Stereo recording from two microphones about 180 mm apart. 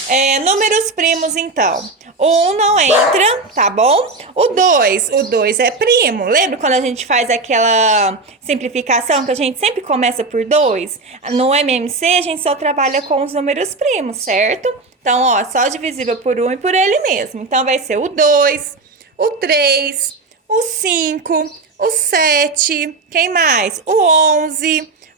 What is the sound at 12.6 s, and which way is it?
A woman's voice, 40° right (ahead or behind).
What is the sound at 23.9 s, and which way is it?
A child's voice, 40° right (ahead or behind).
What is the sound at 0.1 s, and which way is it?
Speech, 40° right (ahead or behind).